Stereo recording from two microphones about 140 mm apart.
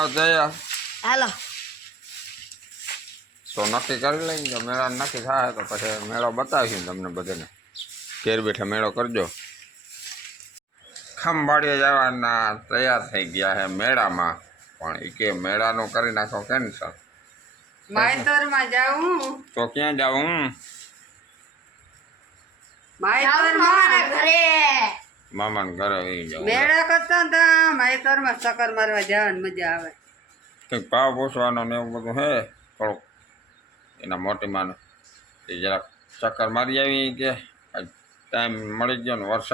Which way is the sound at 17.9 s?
5° right (ahead or behind).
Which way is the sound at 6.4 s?
20° left (ahead or behind).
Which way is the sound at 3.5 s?
10° right (ahead or behind).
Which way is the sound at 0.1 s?
5° left (ahead or behind).